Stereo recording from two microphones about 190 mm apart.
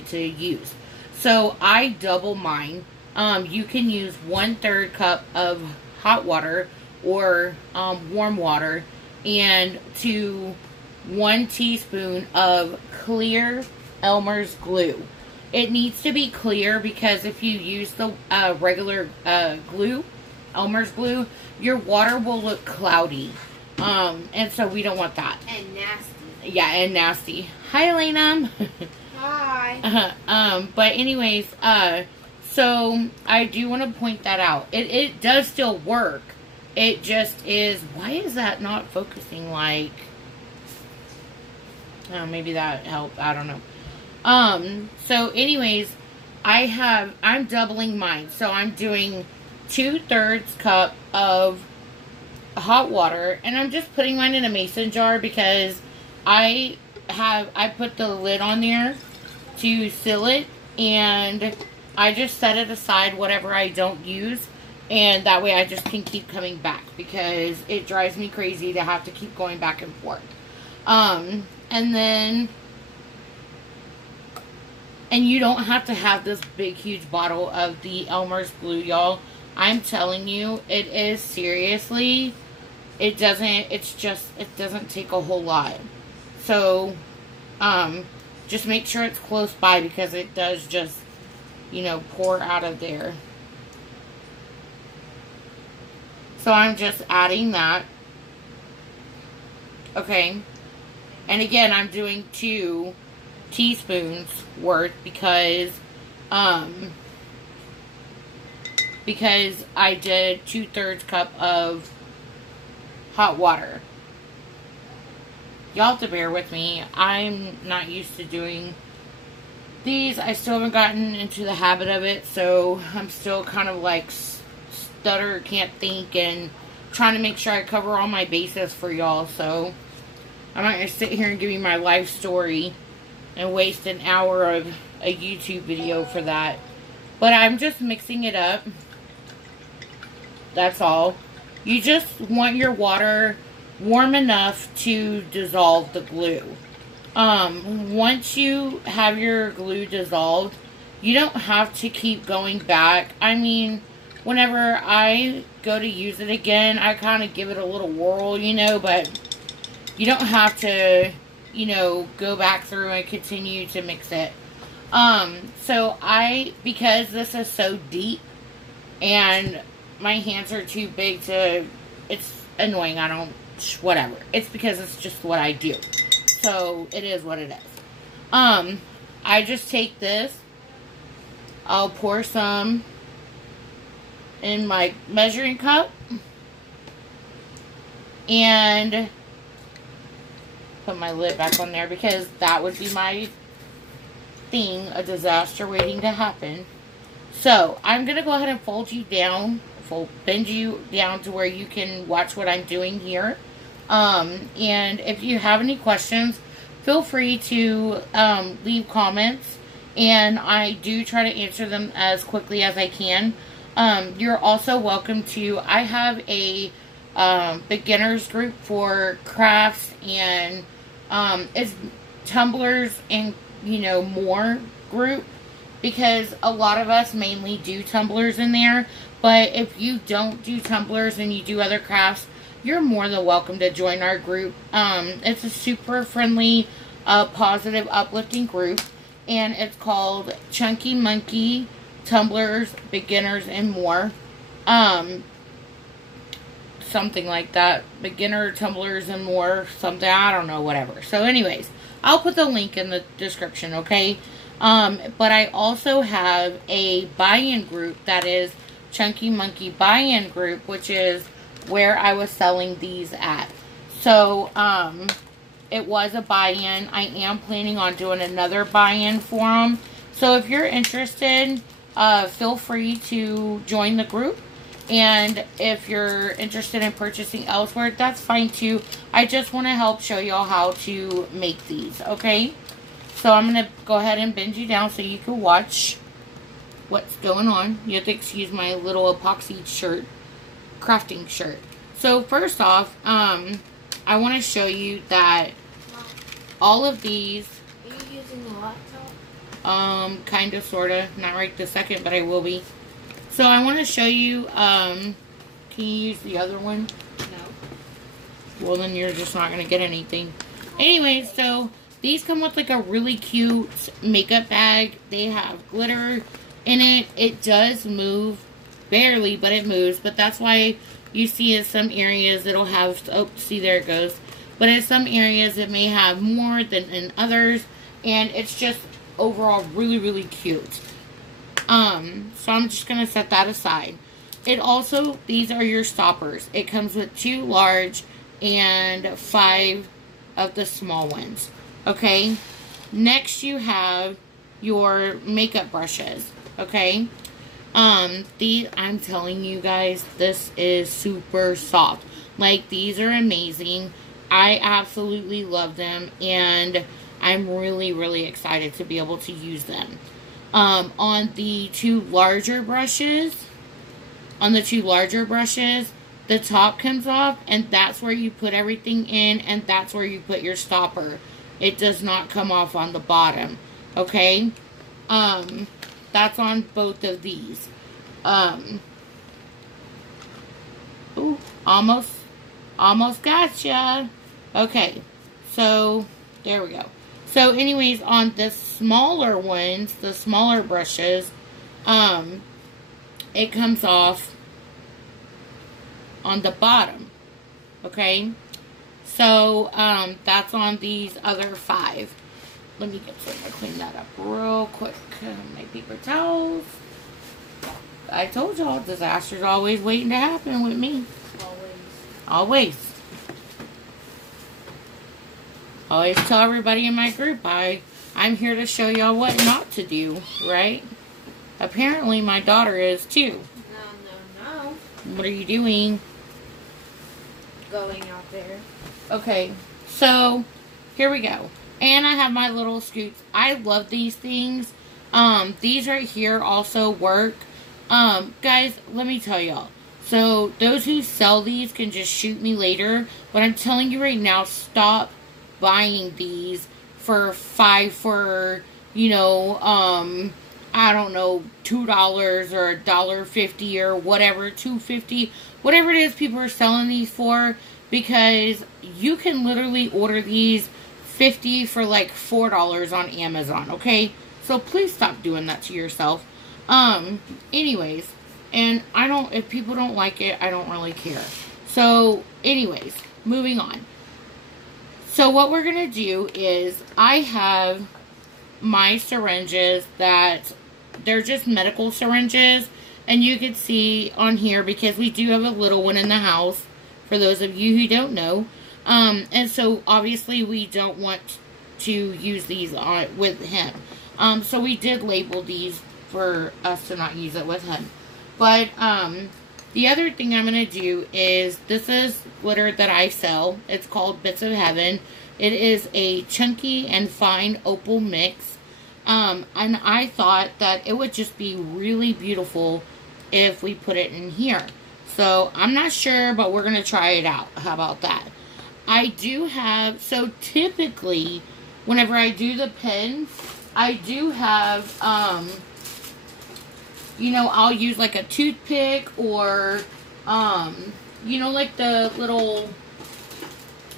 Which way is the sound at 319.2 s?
45° right (ahead or behind).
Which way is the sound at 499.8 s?
50° right (ahead or behind).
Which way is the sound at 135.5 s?
5° right (ahead or behind).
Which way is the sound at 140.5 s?
10° right (ahead or behind).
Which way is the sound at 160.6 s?
10° right (ahead or behind).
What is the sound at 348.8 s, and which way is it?
Speech, 45° right (ahead or behind).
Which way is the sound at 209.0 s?
5° right (ahead or behind).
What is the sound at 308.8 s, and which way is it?
A woman's voice, 45° right (ahead or behind).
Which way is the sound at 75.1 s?
10° right (ahead or behind).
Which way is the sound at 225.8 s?
10° right (ahead or behind).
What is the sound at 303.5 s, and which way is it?
A woman's voice, 45° right (ahead or behind).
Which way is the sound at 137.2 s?
5° right (ahead or behind).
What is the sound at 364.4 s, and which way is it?
Speech, 45° right (ahead or behind).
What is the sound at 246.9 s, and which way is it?
Speech, 5° right (ahead or behind).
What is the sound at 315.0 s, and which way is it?
A woman's voice, 40° right (ahead or behind).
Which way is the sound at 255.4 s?
5° right (ahead or behind).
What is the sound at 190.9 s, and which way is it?
Speech, 10° right (ahead or behind).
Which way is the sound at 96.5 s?
5° right (ahead or behind).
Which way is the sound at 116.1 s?
5° right (ahead or behind).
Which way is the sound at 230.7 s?
10° right (ahead or behind).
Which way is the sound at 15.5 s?
5° right (ahead or behind).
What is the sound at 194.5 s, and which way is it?
A woman's voice, 10° right (ahead or behind).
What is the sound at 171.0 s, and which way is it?
A woman's voice, 5° right (ahead or behind).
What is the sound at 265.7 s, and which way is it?
A woman's voice, 5° right (ahead or behind).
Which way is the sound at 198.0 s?
10° right (ahead or behind).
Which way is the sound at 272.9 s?
5° right (ahead or behind).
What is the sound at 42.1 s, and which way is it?
Speech, 5° right (ahead or behind).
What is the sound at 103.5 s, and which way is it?
A woman's voice, 5° right (ahead or behind).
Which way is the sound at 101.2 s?
10° right (ahead or behind).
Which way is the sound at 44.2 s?
5° right (ahead or behind).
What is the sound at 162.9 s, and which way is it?
A woman's voice, 10° right (ahead or behind).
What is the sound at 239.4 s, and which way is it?
A woman's voice, 5° right (ahead or behind).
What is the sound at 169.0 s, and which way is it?
A woman's voice, 5° right (ahead or behind).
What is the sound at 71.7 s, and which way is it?
A woman's voice, 5° right (ahead or behind).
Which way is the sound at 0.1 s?
10° right (ahead or behind).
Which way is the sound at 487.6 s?
40° right (ahead or behind).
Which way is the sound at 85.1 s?
5° right (ahead or behind).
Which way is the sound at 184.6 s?
15° right (ahead or behind).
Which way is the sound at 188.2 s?
5° right (ahead or behind).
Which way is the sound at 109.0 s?
5° right (ahead or behind).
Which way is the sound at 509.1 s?
45° right (ahead or behind).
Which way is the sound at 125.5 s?
5° right (ahead or behind).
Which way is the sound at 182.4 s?
15° right (ahead or behind).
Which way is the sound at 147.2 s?
5° right (ahead or behind).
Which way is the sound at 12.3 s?
10° right (ahead or behind).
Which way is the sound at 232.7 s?
5° right (ahead or behind).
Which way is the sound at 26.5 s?
10° right (ahead or behind).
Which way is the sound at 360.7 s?
45° right (ahead or behind).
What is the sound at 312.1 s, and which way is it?
A woman's voice, 45° right (ahead or behind).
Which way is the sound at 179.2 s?
10° right (ahead or behind).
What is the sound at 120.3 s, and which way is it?
Speech, 5° right (ahead or behind).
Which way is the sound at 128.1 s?
10° right (ahead or behind).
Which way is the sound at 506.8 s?
50° right (ahead or behind).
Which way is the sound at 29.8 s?
5° right (ahead or behind).